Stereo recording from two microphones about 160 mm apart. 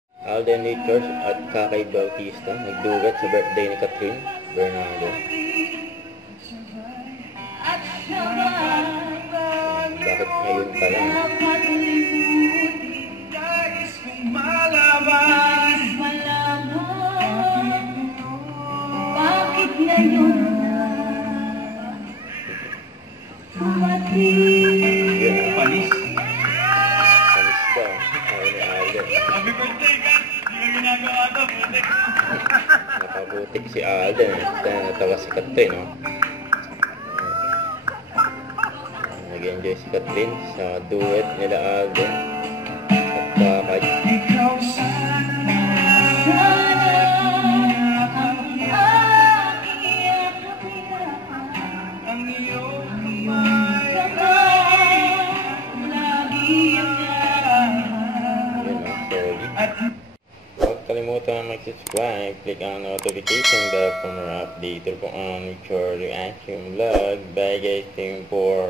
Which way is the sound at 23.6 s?
20° right (ahead or behind).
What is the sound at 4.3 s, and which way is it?
Music, 15° right (ahead or behind).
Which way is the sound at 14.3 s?
20° right (ahead or behind).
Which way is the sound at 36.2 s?
30° right (ahead or behind).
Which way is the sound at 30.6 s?
15° right (ahead or behind).